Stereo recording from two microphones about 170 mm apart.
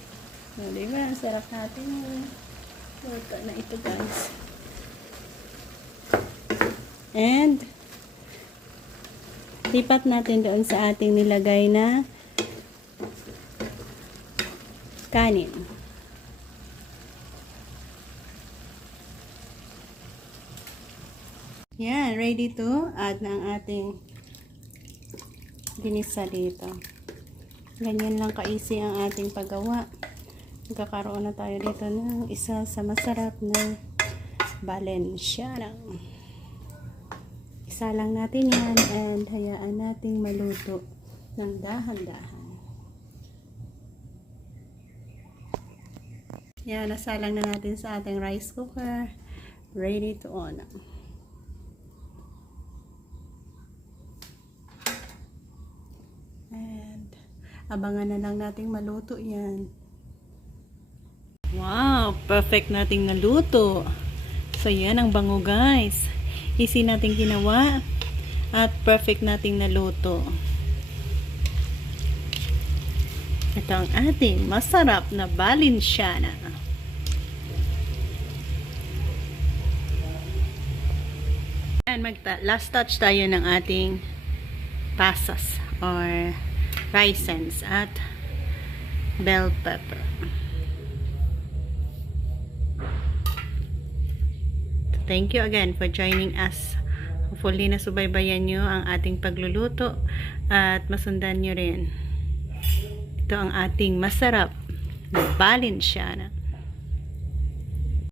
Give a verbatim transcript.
O, diba? Ang sarap natin yung luto na ito, guys. And, lipat natin doon sa ating nilagay na kanin. Yan, ready to add na ang ating ginisa dito. Ganyan lang ka-easy ang ating paggawa. Magkakaroon na tayo dito ng isa sa masarap na Valenciana. Isa lang natin yan and hayaan nating maluto ng dahan-dahan. Yan, nasalang na natin sa ating rice cooker. Ready to on. And abangan na lang nating maluto yan. Wow, perfect nating naluto. So yan ang bango, guys. Easy nating ginawa at perfect nating naluto. Ito ang ating masarap na Valenciana. And mag last touch tayo ng ating pasas or raisins at bell pepper. Thank you again for joining us. Hopefully nasubaybayan nyo ang ating pagluluto at masundan nyo rin. Ito ang ating masarap na Valenciana.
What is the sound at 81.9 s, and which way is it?
A woman's voice, 5° left (ahead or behind).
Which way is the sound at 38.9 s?
20° left (ahead or behind).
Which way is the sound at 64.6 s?
35° left (ahead or behind).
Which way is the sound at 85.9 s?
15° left (ahead or behind).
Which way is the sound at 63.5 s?
50° left (ahead or behind).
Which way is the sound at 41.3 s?
25° left (ahead or behind).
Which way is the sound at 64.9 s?
35° left (ahead or behind).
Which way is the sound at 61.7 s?
20° left (ahead or behind).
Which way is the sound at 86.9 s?
20° left (ahead or behind).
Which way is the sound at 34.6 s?
Centre (ahead or behind).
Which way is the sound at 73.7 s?
15° left (ahead or behind).